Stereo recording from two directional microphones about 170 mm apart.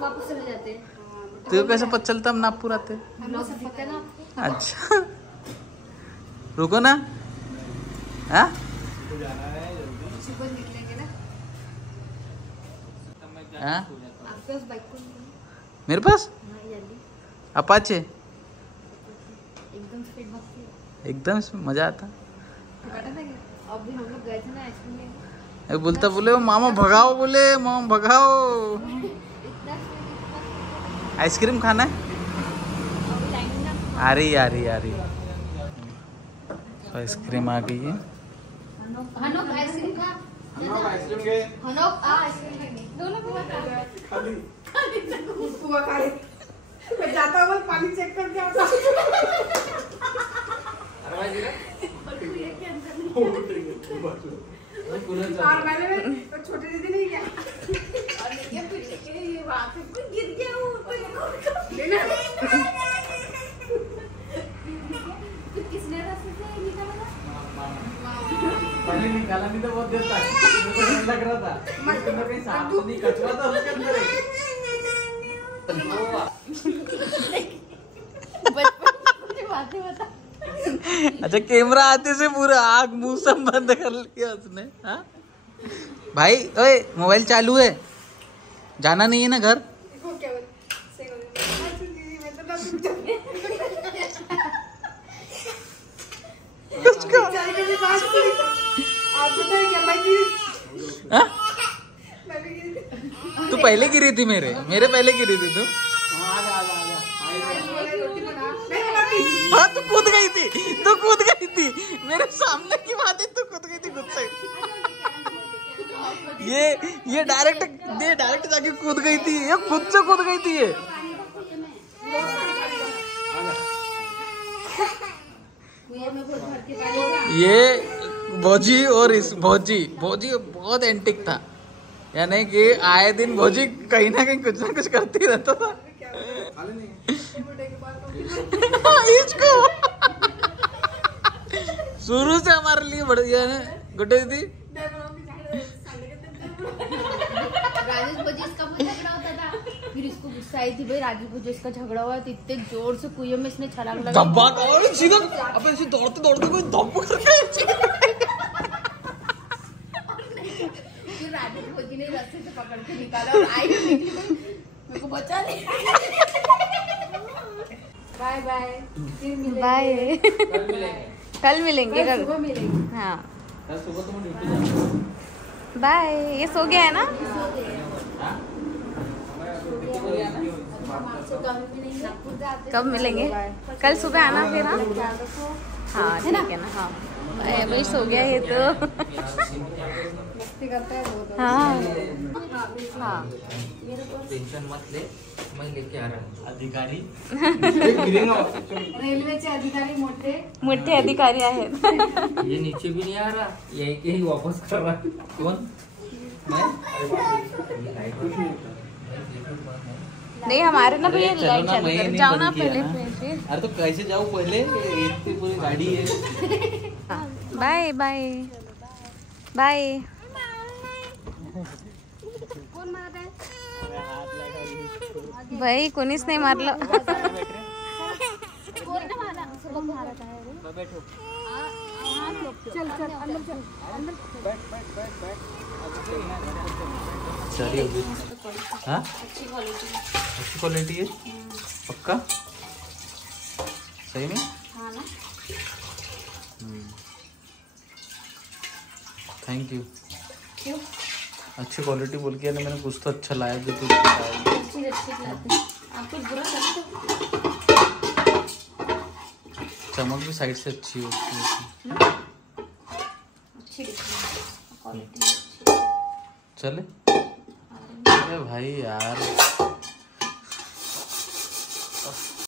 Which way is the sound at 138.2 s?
30° right (ahead or behind).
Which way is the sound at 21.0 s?
20° right (ahead or behind).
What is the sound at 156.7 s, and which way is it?
A man's voice, 35° right (ahead or behind).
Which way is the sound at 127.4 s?
30° right (ahead or behind).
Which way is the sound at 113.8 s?
25° right (ahead or behind).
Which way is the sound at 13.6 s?
25° right (ahead or behind).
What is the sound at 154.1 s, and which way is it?
A man's voice, 35° right (ahead or behind).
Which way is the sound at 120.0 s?
10° right (ahead or behind).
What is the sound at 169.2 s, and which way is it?
Speech, 5° right (ahead or behind).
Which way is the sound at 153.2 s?
5° right (ahead or behind).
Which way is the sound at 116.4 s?
20° right (ahead or behind).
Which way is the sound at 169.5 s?
15° right (ahead or behind).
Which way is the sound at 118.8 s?
25° right (ahead or behind).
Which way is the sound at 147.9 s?
50° left (ahead or behind).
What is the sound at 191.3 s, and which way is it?
Music, 5° right (ahead or behind).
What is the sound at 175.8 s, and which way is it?
A woman's voice, 15° right (ahead or behind).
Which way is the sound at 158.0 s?
10° right (ahead or behind).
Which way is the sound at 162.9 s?
Centre (ahead or behind).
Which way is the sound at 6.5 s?
20° right (ahead or behind).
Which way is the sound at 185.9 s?
15° right (ahead or behind).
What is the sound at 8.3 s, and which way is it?
A man's voice, 15° right (ahead or behind).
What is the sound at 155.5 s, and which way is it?
Speech, 70° right (ahead or behind).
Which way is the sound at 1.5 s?
20° right (ahead or behind).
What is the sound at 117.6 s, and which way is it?
A man's voice, 30° right (ahead or behind).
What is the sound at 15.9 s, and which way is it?
Speech, 20° right (ahead or behind).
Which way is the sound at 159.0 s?
10° right (ahead or behind).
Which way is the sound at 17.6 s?
15° right (ahead or behind).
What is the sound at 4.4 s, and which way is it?
A man's voice, 15° right (ahead or behind).